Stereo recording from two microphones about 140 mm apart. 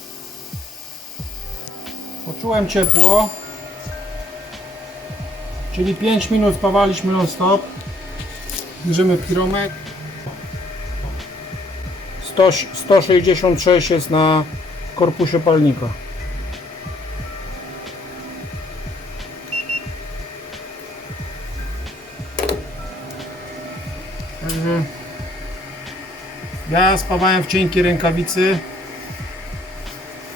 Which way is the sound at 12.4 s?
30° left (ahead or behind).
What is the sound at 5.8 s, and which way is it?
Speech, 5° right (ahead or behind).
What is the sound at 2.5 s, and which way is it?
Speech, 10° right (ahead or behind).